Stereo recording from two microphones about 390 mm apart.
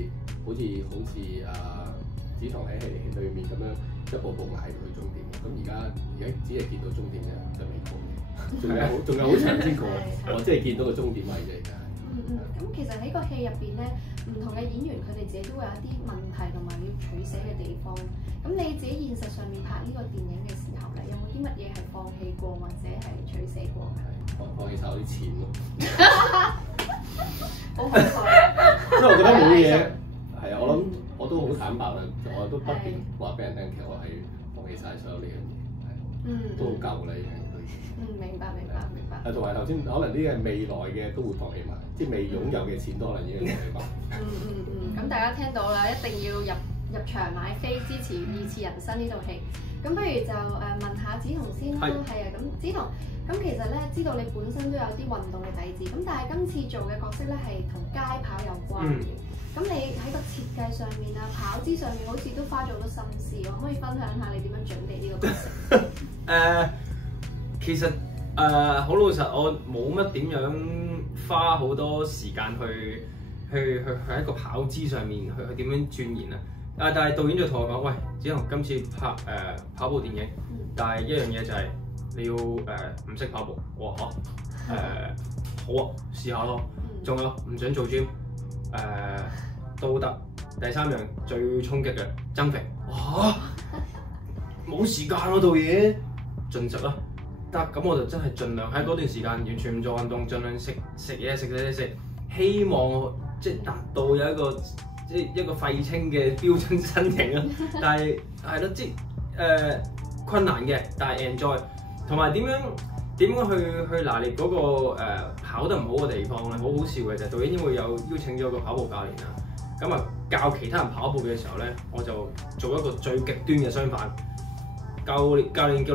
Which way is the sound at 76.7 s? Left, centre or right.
Centre.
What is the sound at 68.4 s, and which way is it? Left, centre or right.
Speech, centre.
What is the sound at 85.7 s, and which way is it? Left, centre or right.
Speech, centre.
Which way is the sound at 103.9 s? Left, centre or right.
Centre.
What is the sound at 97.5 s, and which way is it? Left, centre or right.
Speech, centre.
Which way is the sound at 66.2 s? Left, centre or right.
Centre.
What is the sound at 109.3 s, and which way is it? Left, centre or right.
Speech, centre.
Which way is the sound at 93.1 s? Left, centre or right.
Centre.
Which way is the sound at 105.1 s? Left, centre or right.
Centre.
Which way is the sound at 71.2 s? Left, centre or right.
Centre.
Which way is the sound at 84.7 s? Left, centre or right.
Centre.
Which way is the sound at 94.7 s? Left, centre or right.
Centre.